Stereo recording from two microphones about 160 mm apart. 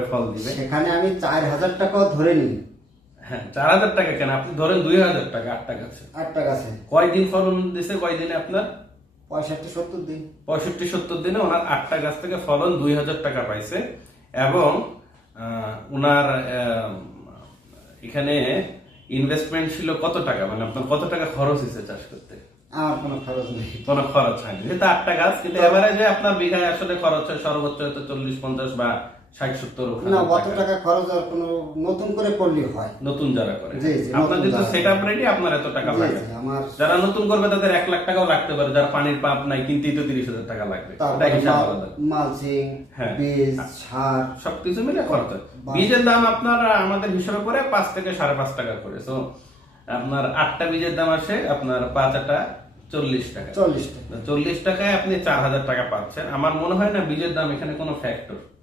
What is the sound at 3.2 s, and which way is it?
A man's voice, 10° left (ahead or behind).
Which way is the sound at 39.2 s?
10° left (ahead or behind).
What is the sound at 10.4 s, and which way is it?
A man's voice, 10° left (ahead or behind).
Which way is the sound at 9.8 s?
20° right (ahead or behind).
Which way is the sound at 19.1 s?
10° left (ahead or behind).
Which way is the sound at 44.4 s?
10° left (ahead or behind).